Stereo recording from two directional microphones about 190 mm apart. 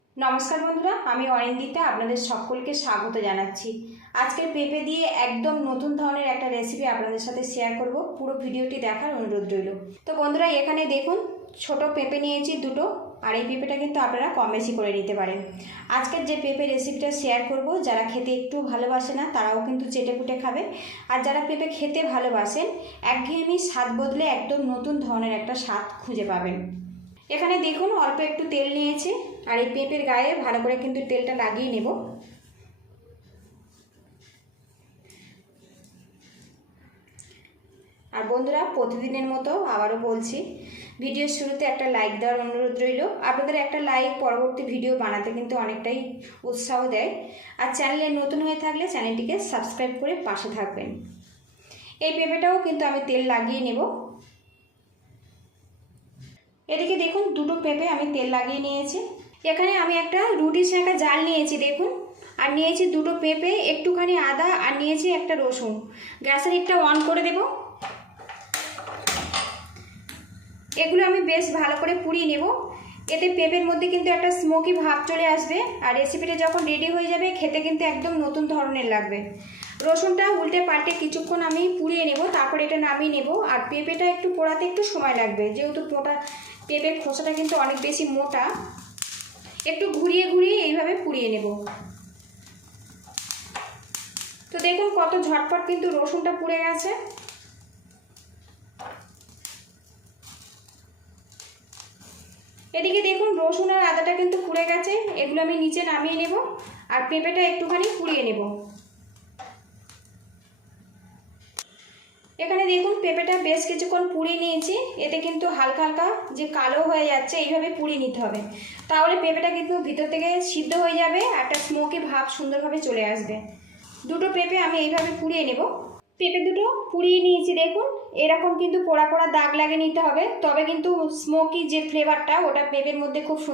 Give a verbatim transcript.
नमस्कार बंधुरा आमी अरिंदिता आपनादेर सकलके स्वागत जानाच्छि। आजकेर पेঁপে दिए एकदम नतून धरनेर एकटा रेसिपि आपनादेर साथे शेयर करब। पुरो भिडियोटी देखार अनुरोध रइल। तो बंधुरा एखाने देखुन छोटो पेঁপে निয়েছি दुटो और ये पेঁপেটা किन्तु आपनारा कम बेशी करे निते पारेन। आजकेर जे पेঁপে रेसिपिटा शेयर करब जारा खेते एकटू भालोबाशे ना ताराओ किन्तु चेटेपुटे खाबे और जारा पेঁপে खेते भालोबाशेन एकघेয়েমি स्वाद बदले एकदम नतून धरनेर एकटा स्वाद खुঁজে पाबेन। एखाने देखुन अल्प एकटू तेल निয়েছি और ये पेঁপের गाये भालो करे किन्तु तेलटा লাগিয়ে नेब। और बंधुरा प्रतिदिनेर मतो आबारो बोलছি ভিডিও শুরুতে একটা লাইক দেওয়ার অনুরোধ রইল। আপনাদের একটা লাইক পরবর্তী ভিডিও বানাতে কিন্তু অনেকটাই উৎসাহ দেয়। আর চ্যানেলে নতুন হয়ে থাকলে চ্যানেলটিকে সাবস্ক্রাইব করে পাশে থাকবেন। এই পেঁপেটাও কিন্তু আমি তেল লাগিয়ে নেব। এদিকে দেখুন দুটো পেঁপে আমি তেল লাগিয়ে নিয়েছি। এখানে আমি একটা রুটি সেঁকা জাল নিয়েছি দেখুন, আর নিয়েছি দুটো পেঁপে, একটুখানি আদা আর নিয়েছি একটা রসুন। গ্যাসের হিটটা অন করে দেব। এগুলো আমি বেশ ভালো করে পুড়িয়ে নেব। এতে পেঁপের মধ্যে কিন্তু একটা স্মোকি ভাব চলে আসবে আর রেসিপিটা যখন রেডি হয়ে যাবে খেতে কিন্তু একদম নতুন ধরনের লাগবে। রসুনটা উল্টে পাল্টে কিছুক্ষণ আমি পুড়িয়ে নেব, তারপর এটা নামিয়ে নেব। আর পেঁপেটা একটু পোড়াতে একটু সময় লাগবে, যেহেতু মোটা পেঁপের খোসাটা কিন্তু অনেক বেশি মোটা। একটু ঘুরিয়ে ঘুরিয়ে এইভাবে পুড়িয়ে নেব। তো দেখুন কত ঝটপট কিন্তু রসুনটা পুড়ে গেছে। এদিকে দেখুন রসুন আর আদাটা কিন্তু পুড়ে গেছে, এগুলো আমি নিচে নামিয়ে নেব আর পেঁপেটা একটুখানি পুড়িয়ে নেব। এখানে দেখুন পেঁপেটা বেশ কিছুক্ষণ পুড়িয়ে নিয়েছি। এতে কিন্তু হালকা হালকা যে কালো হয়ে যাচ্ছে এইভাবে পুড়িয়ে নিতে হবে, তাহলে পেঁপেটা কিন্তু ভিতর থেকে সিদ্ধ হয়ে যাবে, একটা স্মোকি ভাব সুন্দরভাবে চলে আসবে। দুটো পেঁপে আমি এইভাবে পুড়িয়ে নেব। পেঁপে দুটো পুড়িয়ে নিয়েছি দেখুন, এরকম কিন্তু পোড়া পোড়া দাগ লাগিয়ে নিতে হবে, তবে কিন্তু স্মোকি যে ফ্লেভারটা ওটা পেঁপের মধ্যে খুব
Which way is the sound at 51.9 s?
45° right (ahead or behind).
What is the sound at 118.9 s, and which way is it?
A woman's voice, 45° right (ahead or behind).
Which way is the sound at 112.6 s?
50° right (ahead or behind).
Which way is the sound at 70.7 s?
45° right (ahead or behind).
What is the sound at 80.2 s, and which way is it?
A woman's voice, 55° right (ahead or behind).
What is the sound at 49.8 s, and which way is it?
A woman's voice, 40° right (ahead or behind).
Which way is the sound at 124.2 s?
45° right (ahead or behind).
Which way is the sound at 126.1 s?
35° right (ahead or behind).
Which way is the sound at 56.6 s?
30° right (ahead or behind).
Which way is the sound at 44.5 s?
50° right (ahead or behind).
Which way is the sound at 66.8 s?
35° right (ahead or behind).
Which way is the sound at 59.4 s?
45° right (ahead or behind).